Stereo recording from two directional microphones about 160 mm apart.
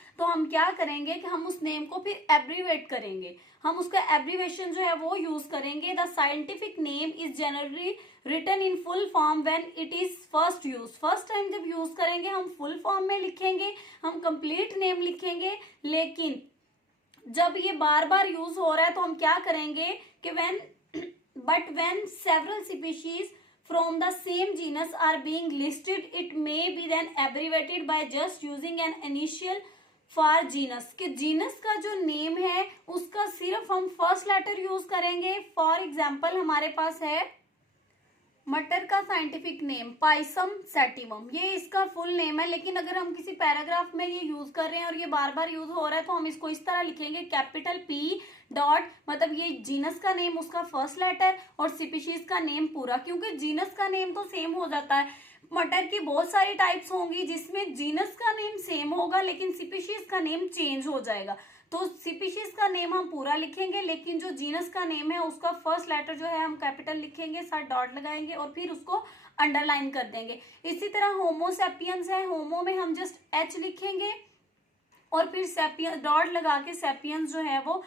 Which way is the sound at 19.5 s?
25° left (ahead or behind).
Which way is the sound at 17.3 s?
30° left (ahead or behind).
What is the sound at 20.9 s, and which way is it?
A woman's voice, 25° left (ahead or behind).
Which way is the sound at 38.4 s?
15° left (ahead or behind).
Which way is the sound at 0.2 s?
10° left (ahead or behind).